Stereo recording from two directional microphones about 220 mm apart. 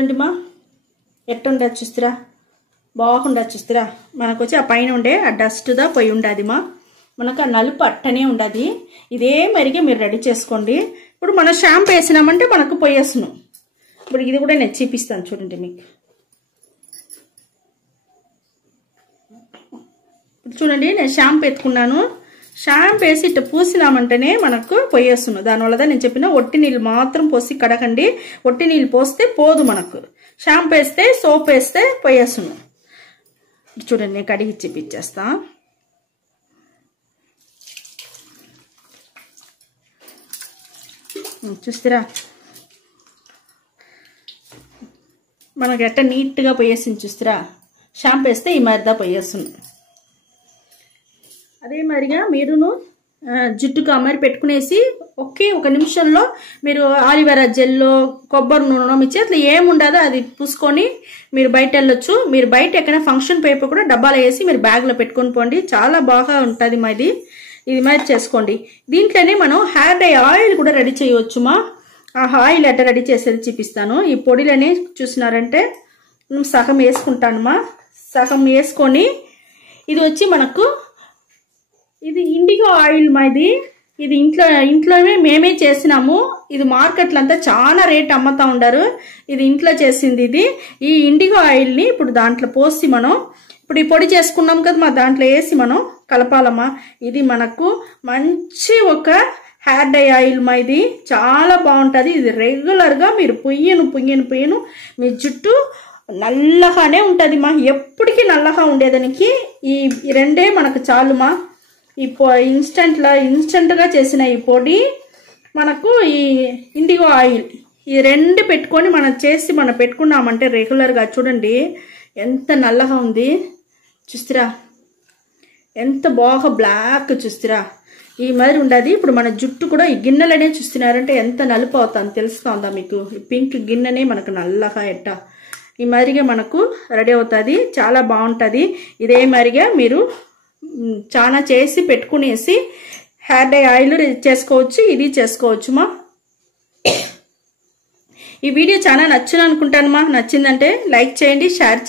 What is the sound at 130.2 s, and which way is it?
A woman's voice, 40° left (ahead or behind).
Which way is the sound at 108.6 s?
50° left (ahead or behind).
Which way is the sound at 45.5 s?
40° left (ahead or behind).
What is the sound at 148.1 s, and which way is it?
A woman's voice, 35° left (ahead or behind).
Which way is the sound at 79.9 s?
30° left (ahead or behind).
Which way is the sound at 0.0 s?
30° left (ahead or behind).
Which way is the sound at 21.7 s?
40° left (ahead or behind).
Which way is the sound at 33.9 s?
45° left (ahead or behind).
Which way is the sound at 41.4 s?
45° left (ahead or behind).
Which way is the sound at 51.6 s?
45° left (ahead or behind).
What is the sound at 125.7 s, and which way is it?
A woman's voice, 40° left (ahead or behind).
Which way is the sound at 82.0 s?
35° left (ahead or behind).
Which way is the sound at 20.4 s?
35° left (ahead or behind).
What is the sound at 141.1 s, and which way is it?
A woman's voice, 35° left (ahead or behind).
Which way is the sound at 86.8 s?
35° left (ahead or behind).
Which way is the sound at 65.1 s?
40° left (ahead or behind).